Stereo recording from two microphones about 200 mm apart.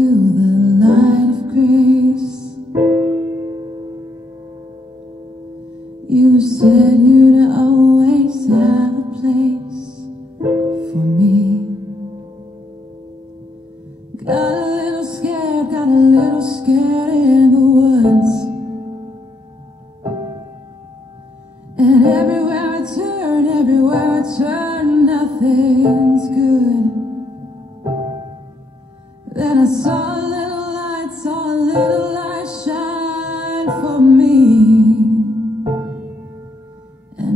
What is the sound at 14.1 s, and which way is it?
Music, 5° right (ahead or behind).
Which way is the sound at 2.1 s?
5° right (ahead or behind).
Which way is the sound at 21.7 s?
5° right (ahead or behind).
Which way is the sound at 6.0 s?
5° right (ahead or behind).